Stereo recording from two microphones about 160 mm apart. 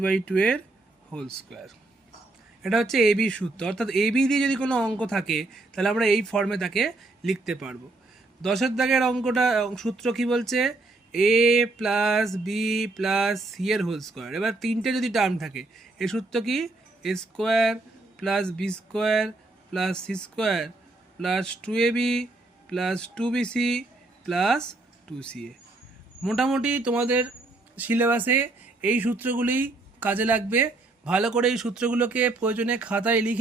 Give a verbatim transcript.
By two এর whole square. এটা হচ্ছে এ বি সূত্র, অর্থাৎ এ বি দিয়ে যদি কোনো অঙ্ক থাকে তাহলে আমরা এই ফর্মে তাকে লিখতে পারবো। দশের দাগের অঙ্কটা সূত্র কি বলছে, এ প্লাস বি প্লাস সি এর হোল স্কোয়ার। এবার তিনটে যদি টার্ম থাকে এই সূত্র কি, এ square plus B square plus C square plus two A B plus two B C plus two C এ। মোটামুটি তোমাদের সিলেবাসে এই সূত্রগুলি কাজে লাগবে। ভালো করে এই সূত্রগুলোকে প্রয়োজনে খাতায় লিখে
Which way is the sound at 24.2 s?
Centre (ahead or behind).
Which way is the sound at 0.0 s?
5° left (ahead or behind).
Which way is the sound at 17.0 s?
Centre (ahead or behind).